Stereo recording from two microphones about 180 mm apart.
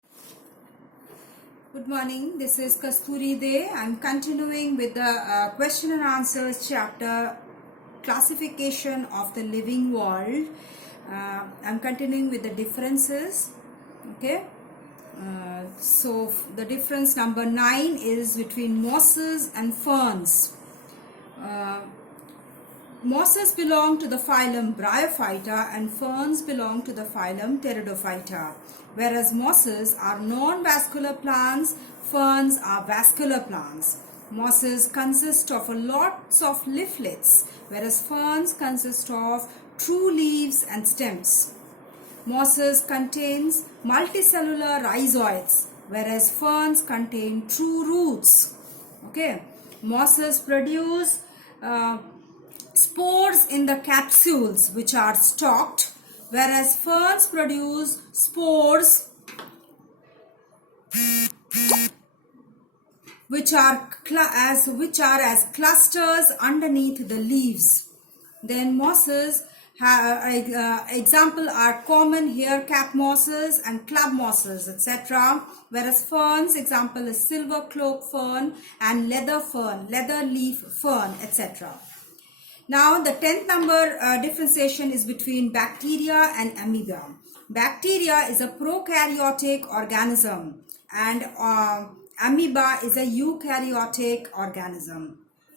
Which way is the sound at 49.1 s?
65° left (ahead or behind).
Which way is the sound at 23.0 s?
60° left (ahead or behind).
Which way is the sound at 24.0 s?
60° left (ahead or behind).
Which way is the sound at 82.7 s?
60° left (ahead or behind).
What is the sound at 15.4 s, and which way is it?
A woman's voice, 60° left (ahead or behind).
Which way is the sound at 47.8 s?
60° left (ahead or behind).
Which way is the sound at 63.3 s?
60° left (ahead or behind).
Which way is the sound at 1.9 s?
60° left (ahead or behind).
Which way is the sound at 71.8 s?
60° left (ahead or behind).